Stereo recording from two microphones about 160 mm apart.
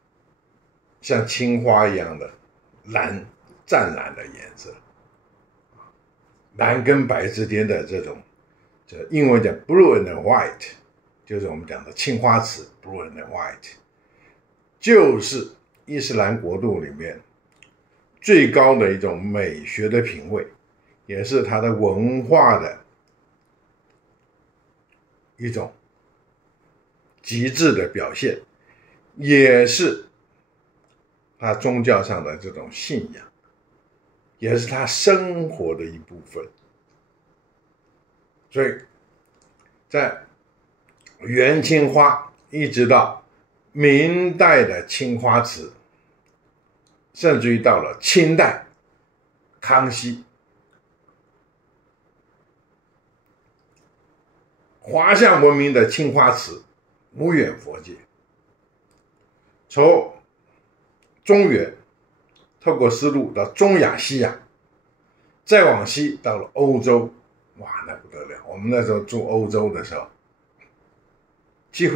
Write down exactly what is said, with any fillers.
像青花一样的蓝湛蓝的颜色，蓝跟白之间的这种，这英文讲 blue and white， 就是我们讲的青花瓷 blue and white， 就是伊斯兰国度里面最高的一种美学的品味，也是它的文化的一种极致的表现，也是他宗教上的这种信仰，也是他生活的一部分。所以在元青花一直到明代的青花瓷，甚至于到了清代康熙，华夏文明的青花瓷无远弗届。从中原透过丝路到中亚西亚，再往西到了欧洲，哇，那不得了！我们那时候住欧洲的时候，几乎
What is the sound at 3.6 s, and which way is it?
Speech, 70° left (ahead or behind).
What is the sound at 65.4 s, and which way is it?
Speech, 70° left (ahead or behind).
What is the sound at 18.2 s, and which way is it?
Speech, 70° left (ahead or behind).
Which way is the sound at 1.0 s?
65° left (ahead or behind).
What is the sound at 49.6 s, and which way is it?
Speech, 65° left (ahead or behind).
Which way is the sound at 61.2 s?
70° left (ahead or behind).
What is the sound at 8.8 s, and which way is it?
Speech, 70° left (ahead or behind).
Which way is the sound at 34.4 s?
65° left (ahead or behind).